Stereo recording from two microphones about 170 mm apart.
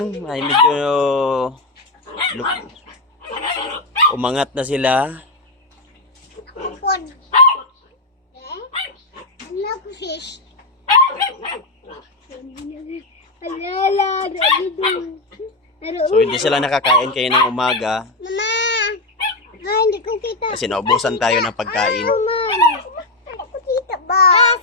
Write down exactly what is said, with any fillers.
Ay medyo umangat na sila. Fish. So hindi sila nakakain kayo ng umaga. Mama, ah, hindi ko kita. Kasi naubusan tayo ng pagkain. Mama, hindi ko kita ba?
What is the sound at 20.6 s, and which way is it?
Speech, centre (ahead or behind).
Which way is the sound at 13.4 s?
40° left (ahead or behind).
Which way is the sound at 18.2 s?
90° left.